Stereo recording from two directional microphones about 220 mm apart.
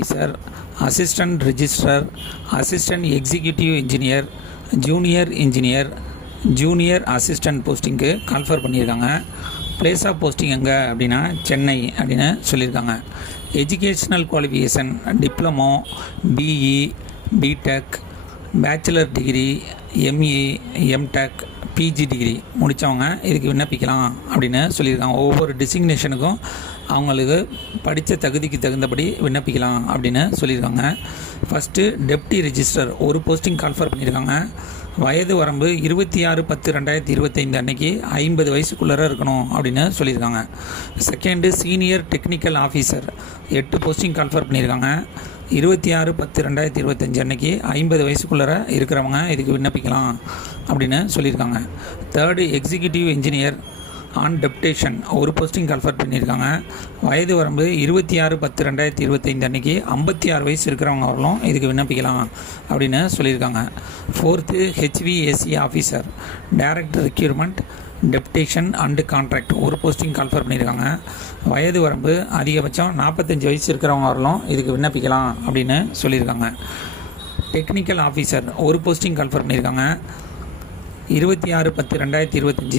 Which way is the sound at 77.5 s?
50° left (ahead or behind).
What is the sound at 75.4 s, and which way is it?
Speech, 40° left (ahead or behind).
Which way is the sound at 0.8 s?
50° left (ahead or behind).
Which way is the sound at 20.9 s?
50° left (ahead or behind).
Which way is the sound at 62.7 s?
50° left (ahead or behind).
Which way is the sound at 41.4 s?
50° left (ahead or behind).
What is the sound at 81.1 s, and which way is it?
Speech, 50° left (ahead or behind).